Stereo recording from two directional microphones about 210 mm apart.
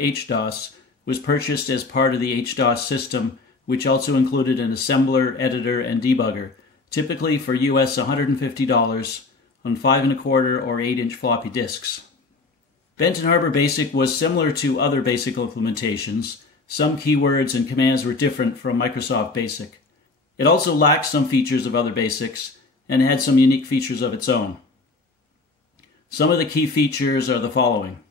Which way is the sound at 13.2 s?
50° left (ahead or behind).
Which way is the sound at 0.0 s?
50° left (ahead or behind).